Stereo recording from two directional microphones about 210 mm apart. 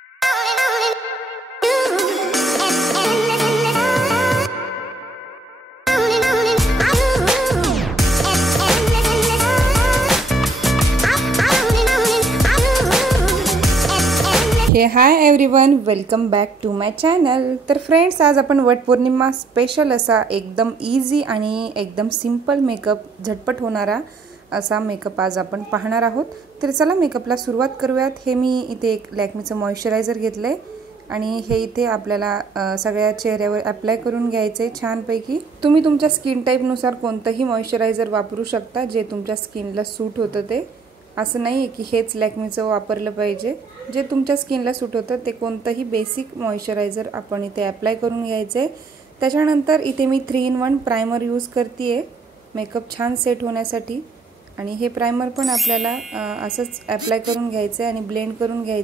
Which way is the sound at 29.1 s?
Centre (ahead or behind).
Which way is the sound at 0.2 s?
Centre (ahead or behind).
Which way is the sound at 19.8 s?
5° right (ahead or behind).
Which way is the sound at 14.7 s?
45° right (ahead or behind).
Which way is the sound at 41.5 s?
45° right (ahead or behind).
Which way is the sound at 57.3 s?
20° right (ahead or behind).